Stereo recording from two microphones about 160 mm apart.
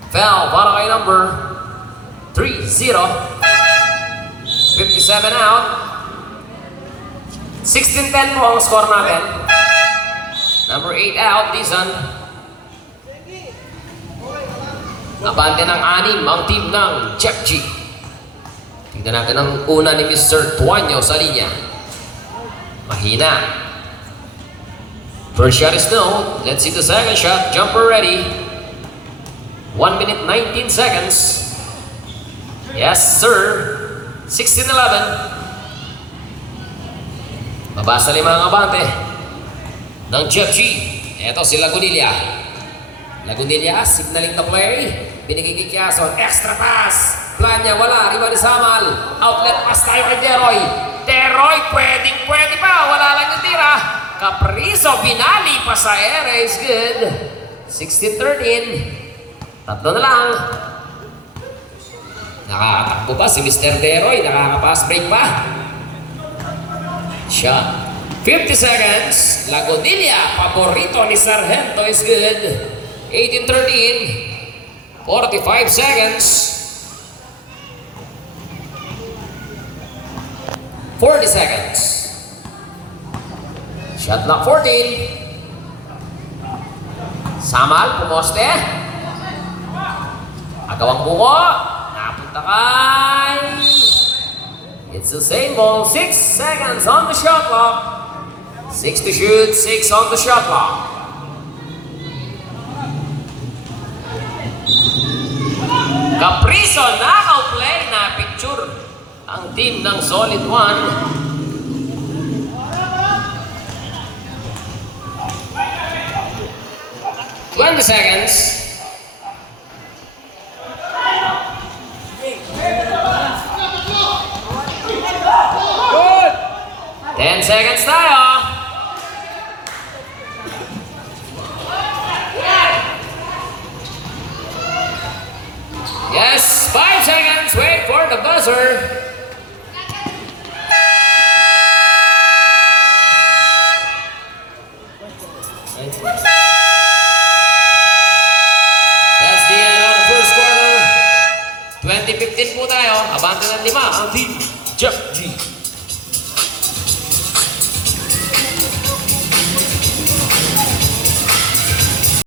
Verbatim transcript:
Foul, para kay number three zero. fifty-seven out. sixteen ten po ang score natin. Number eight out, Dizon. Abante ng anim ang team ng Chef G. Tignan natin ang una ni Mister Tuanyo sa linya. Mahina. First shot is no. Let's see the second shot. Jumper ready. one minute nineteen seconds. Yes, sir. sixteen eleven. Mabasa lima ang abante ng Chef G. Ito si Lagunilla. Lagunilla, signaling the play. Binigay kay Quezon. Extra pass. Plan niya, wala. Riba ni Samal. Outlet pass tayo kay Deroy. Deroy, pwedeng pwede pa. Wala lang yung tira. Caprizo, binali pa sa ere. Is good. sixteen thirteen. Tatlo na lang. Nakakatakbo pa si Mister Deroy. Nakakapass break pa. Shot. fifty seconds. Lagunilla. Paborito ni Sargento. Is good. eighteen thirteen. forty-five seconds. forty seconds. Shot clock fourteen. Samal, pumoste. Agawang buko. Napunta kay... It's the same ball. six seconds on the shot clock. six to shoot, six on the shot clock. Caprizo, knockout play na picture ang team ng Solid One. twenty seconds. ten seconds tayo. Yes, five seconds. Wait for the buzzer. That's the end of the first quarter. twenty fifteen po tayo. Abante ng lima ang team Chef G.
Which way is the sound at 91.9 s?
5° left (ahead or behind).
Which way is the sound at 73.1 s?
90° left.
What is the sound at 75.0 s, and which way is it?
A man's voice, 65° left (ahead or behind).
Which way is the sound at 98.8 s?
15° right (ahead or behind).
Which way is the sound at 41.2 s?
75° left (ahead or behind).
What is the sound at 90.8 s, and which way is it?
A man's voice, 10° left (ahead or behind).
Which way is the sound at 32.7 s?
15° left (ahead or behind).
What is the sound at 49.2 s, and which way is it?
Speech, 90° left.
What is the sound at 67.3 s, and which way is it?
A man's voice, 90° left.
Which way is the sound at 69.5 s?
90° left.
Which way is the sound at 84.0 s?
20° left (ahead or behind).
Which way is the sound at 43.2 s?
90° left.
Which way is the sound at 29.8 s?
15° left (ahead or behind).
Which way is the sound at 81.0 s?
40° left (ahead or behind).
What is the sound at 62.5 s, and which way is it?
A man's voice, 65° left (ahead or behind).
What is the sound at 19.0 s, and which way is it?
A man's voice, 25° left (ahead or behind).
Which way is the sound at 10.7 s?
20° left (ahead or behind).